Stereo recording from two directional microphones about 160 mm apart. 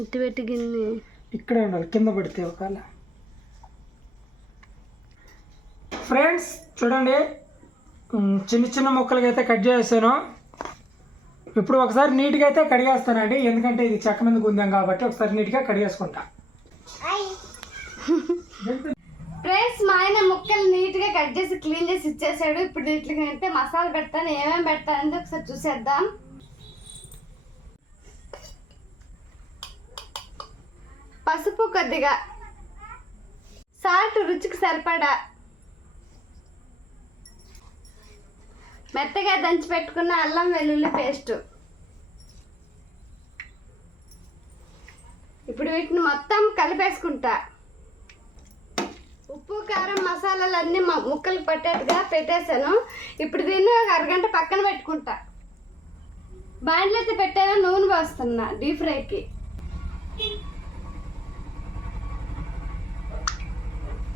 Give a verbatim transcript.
ఇటు పెట్టి గిన్నె ఇక్కడే ఉండాలి, కింద పడితే ఒకవేళ. ఫ్రెండ్స్ చూడండి, చిన్న చిన్న ముక్కలకి అయితే కట్ చేసాను. ఇప్పుడు ఒకసారి నీట్గా అయితే కడిగేస్తానండి, ఎందుకంటే ఇది చెక్క మీద గుందాం కాబట్టి ఒకసారి నీట్గా కడిగేసుకుంటా. ఫ్రెండ్స్ మా ఆయన ముక్కలు నీట్గా కట్ చేసి క్లీన్ చేసి ఇచ్చేసాడు. ఇప్పుడు నీట్గా అయితే మసాలా పెడతాను, ఏమేమి పెడతానంటే ఒకసారి చూసేద్దాం. పసుపు కొద్దిగా, సాల్ట్ రుచికి సరిపడా, మెత్తగా దంచి పెట్టుకున్న అల్లం వెల్లుల్లి పేస్ట్. ఇప్పుడు వీటిని మొత్తం కలిపేసుకుంటా. ఉప్పు కారం మసాలాలు అన్నీ ముక్కలు పట్టేట్టుగా పెట్టేశాను. ఇప్పుడు దీన్ని ఒక అరగంట పక్కన పెట్టుకుంటా. బాండ్లో అయితే పెట్టాను, నూనె పోస్తున్నా డీప్ ఫ్రైకి.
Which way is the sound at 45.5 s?
15° left (ahead or behind).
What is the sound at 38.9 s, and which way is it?
A woman's voice, 5° right (ahead or behind).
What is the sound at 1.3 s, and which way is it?
Speech, 15° left (ahead or behind).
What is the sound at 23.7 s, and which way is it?
A woman's voice, 30° left (ahead or behind).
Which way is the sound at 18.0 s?
Centre (ahead or behind).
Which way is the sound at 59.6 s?
Centre (ahead or behind).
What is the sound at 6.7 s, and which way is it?
Speech, 15° left (ahead or behind).